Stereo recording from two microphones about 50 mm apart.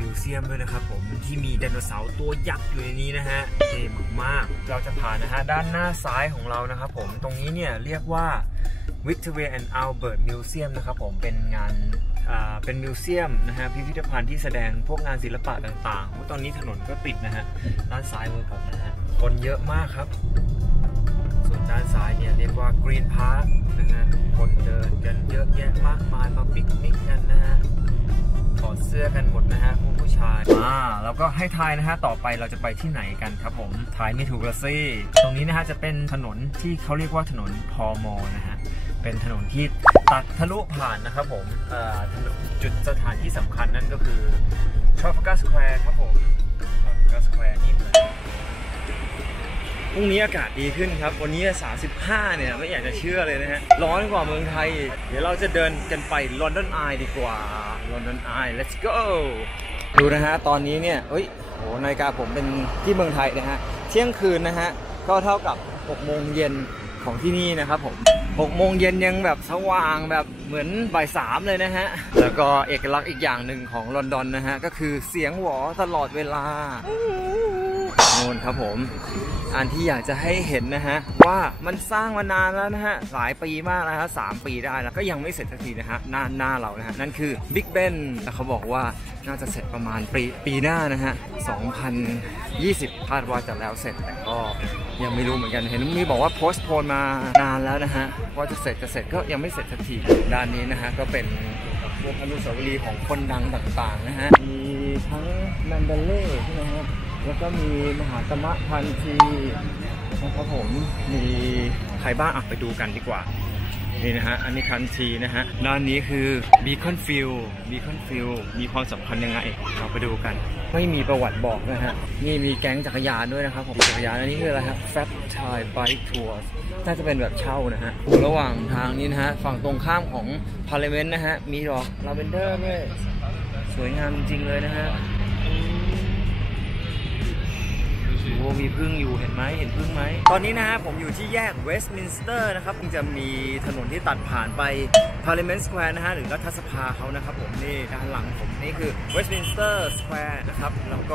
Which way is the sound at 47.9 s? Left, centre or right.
Centre.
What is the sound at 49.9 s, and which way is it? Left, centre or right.
Speech, centre.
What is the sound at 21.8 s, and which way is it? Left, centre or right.
Speech, centre.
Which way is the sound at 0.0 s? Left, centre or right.
Centre.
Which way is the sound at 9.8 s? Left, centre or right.
Centre.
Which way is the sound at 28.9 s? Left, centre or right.
Centre.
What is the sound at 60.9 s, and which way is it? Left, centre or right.
Speech, centre.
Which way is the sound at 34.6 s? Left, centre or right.
Right.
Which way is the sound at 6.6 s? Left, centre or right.
Right.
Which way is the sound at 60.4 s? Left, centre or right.
Right.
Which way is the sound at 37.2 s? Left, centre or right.
Centre.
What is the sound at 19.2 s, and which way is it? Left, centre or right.
Music, centre.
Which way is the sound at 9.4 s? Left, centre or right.
Right.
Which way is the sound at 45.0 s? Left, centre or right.
Centre.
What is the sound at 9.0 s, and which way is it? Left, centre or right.
Speech, centre.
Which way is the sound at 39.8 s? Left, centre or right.
Centre.